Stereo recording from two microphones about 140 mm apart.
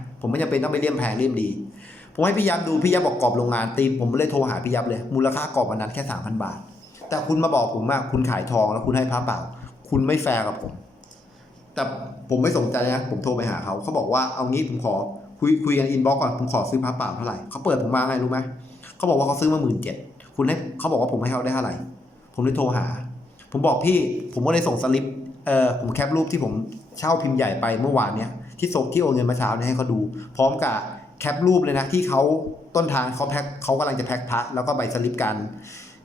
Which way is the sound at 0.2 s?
10° left (ahead or behind).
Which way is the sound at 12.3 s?
20° left (ahead or behind).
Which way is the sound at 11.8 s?
5° left (ahead or behind).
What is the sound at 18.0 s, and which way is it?
A man's voice, 15° left (ahead or behind).